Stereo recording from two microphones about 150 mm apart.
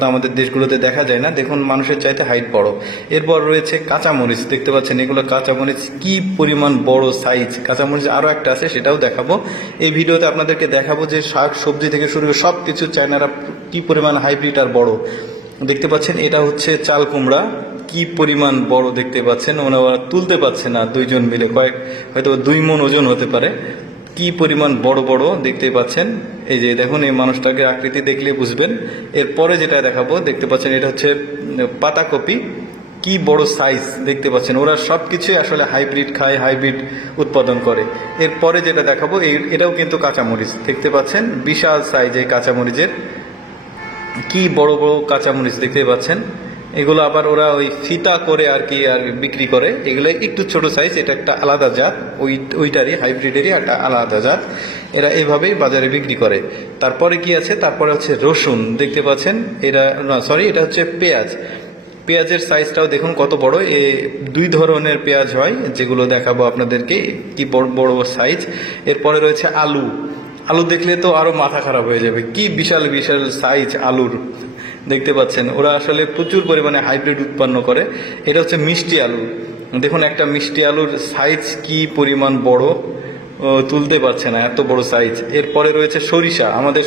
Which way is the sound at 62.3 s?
35° right (ahead or behind).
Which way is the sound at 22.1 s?
35° right (ahead or behind).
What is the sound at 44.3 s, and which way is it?
A man's voice, 30° right (ahead or behind).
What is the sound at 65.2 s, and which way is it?
A man's voice, 35° right (ahead or behind).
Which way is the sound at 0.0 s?
30° right (ahead or behind).